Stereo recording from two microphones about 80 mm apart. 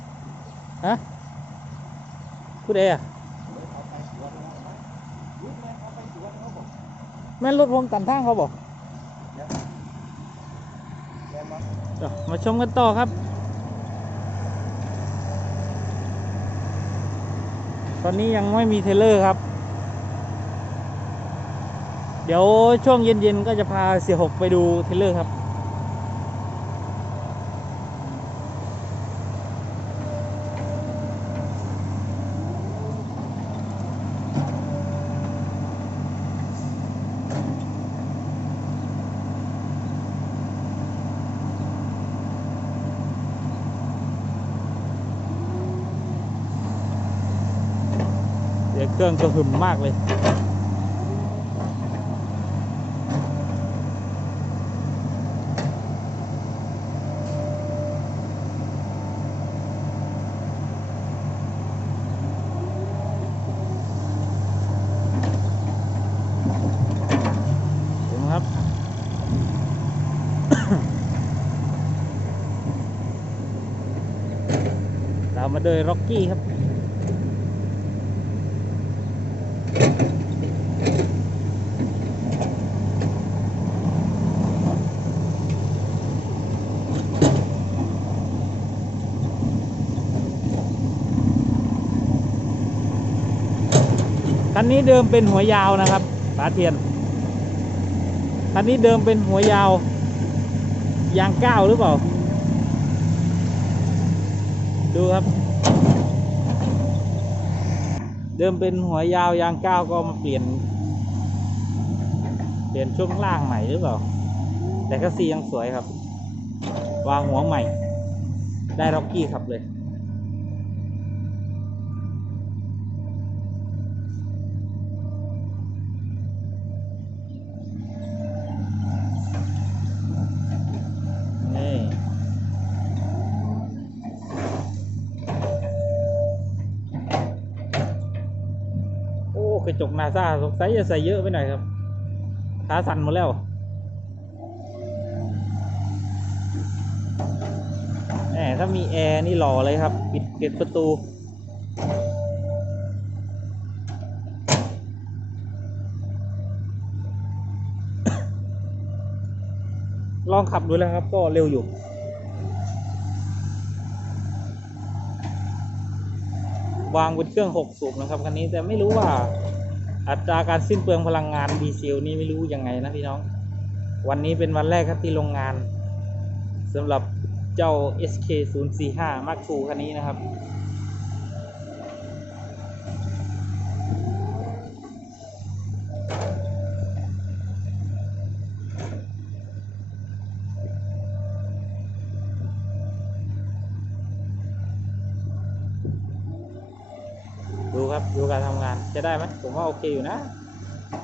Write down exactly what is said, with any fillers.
ฮะพูดเอ๋แม่รถผมตันทางเขาบอกมาชมกันต่อครับตอนนี้ยังไม่มีเทเลอร์ครับเดี๋ยวช่วงเย็นๆก็จะพาเสี่ยหกไปดูเทเลอร์ครับเครื่องก็หึมมากเลยเห็นไหมครับ ตามมาโดยร็อกกี้ครับคันนี้เดิมเป็นหัวยาวนะครับฝาเทียนคันนี้เดิมเป็นหัวยาวยางเก้าหรือเปล่าดูครับเดิมเป็นหัวยาวยางเก้าก็มาเปลี่ยนเปลี่ยนช่วงล่างใหม่หรือเปล่าแต่ก็ซียังสวยครับวางหัวใหม่ได้ร็อกกี้ขับเลยกระจกนาซาสงสัยจะใส่เยอะไปหน่อยครับขาสั่นหมดแล้วแหมถ้ามีแอร์นี่หล่อเลยครับปิดเก็บประตูลองขับดูแล้วครับก็เร็วอยู่วางบนเครื่องหกสูบนะครับคันนี้แต่ไม่รู้ว่าอัตราการสิ้นเปลืองพลังงานดีเซลนี่ไม่รู้ยังไงนะพี่น้องวันนี้เป็นวันแรกครับที่โรงงานสำหรับเจ้า เอส เค ศูนย์ สี่ ห้า Mark ทู คันนี้นะครับดูครับดูการทำงานจะได้ไหมผมว่าโอเคอยู่นะ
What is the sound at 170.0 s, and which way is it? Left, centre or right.
A man's voice, centre.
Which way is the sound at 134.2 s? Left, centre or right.
Centre.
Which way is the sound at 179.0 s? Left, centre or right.
Centre.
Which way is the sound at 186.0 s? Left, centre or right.
Right.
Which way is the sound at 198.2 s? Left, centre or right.
Centre.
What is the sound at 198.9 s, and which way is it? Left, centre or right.
Speech, centre.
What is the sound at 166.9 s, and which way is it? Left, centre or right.
A man's voice, centre.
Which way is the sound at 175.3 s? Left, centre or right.
Centre.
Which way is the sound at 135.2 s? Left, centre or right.
Right.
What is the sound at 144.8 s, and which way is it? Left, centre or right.
Music, right.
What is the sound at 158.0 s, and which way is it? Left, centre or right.
Cough, centre.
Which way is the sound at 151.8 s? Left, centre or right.
Right.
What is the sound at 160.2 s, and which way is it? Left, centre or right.
Speech, centre.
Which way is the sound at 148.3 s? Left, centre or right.
Centre.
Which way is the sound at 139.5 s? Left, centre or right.
Centre.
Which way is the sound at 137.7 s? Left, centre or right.
Right.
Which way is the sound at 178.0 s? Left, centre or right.
Centre.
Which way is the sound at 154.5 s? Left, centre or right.
Right.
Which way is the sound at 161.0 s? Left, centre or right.
Right.